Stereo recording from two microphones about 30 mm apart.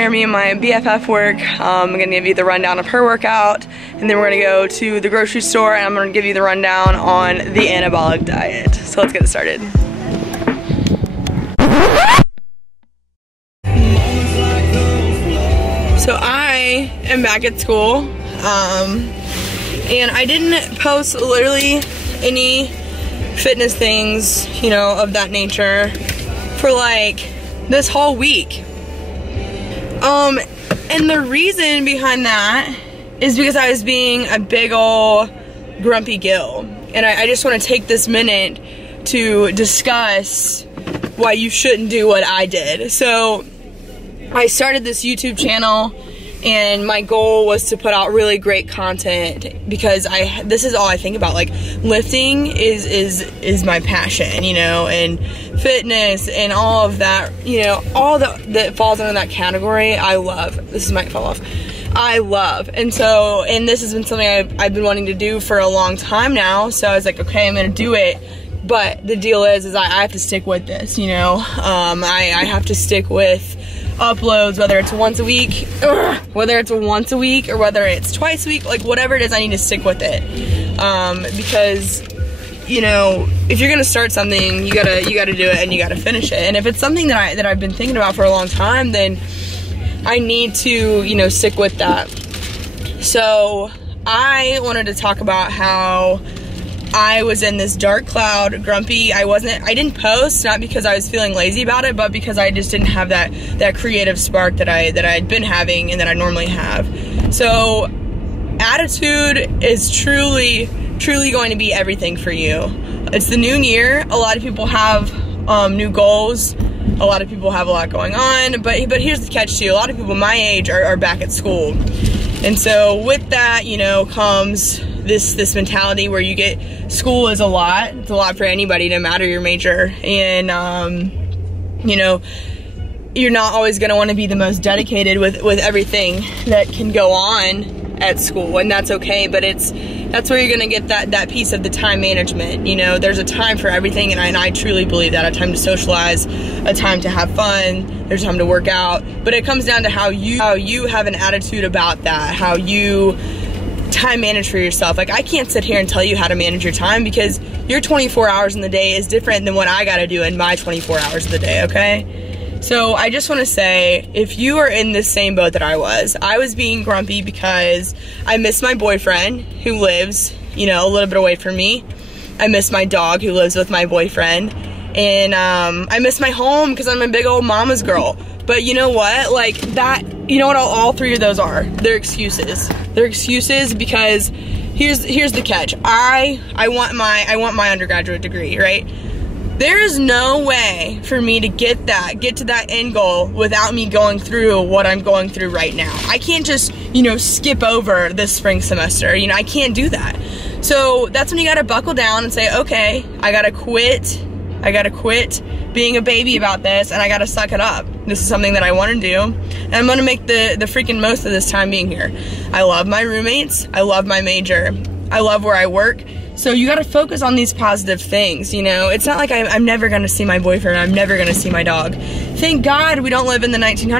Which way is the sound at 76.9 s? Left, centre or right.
Right.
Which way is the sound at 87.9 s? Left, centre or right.
Centre.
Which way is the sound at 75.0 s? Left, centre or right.
Right.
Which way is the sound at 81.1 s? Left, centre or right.
Centre.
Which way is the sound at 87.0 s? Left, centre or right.
Right.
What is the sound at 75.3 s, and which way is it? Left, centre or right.
Speech, right.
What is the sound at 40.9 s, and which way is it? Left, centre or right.
Vehicle, centre.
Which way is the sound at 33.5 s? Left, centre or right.
Centre.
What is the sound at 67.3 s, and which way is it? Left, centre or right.
Speech, centre.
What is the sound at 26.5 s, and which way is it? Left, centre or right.
A man's voice, centre.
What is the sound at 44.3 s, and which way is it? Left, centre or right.
Speech, centre.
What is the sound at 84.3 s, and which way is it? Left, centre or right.
Speech, centre.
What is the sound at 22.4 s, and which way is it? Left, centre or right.
Speech, centre.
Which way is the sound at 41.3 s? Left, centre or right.
Centre.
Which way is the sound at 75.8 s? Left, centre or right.
Centre.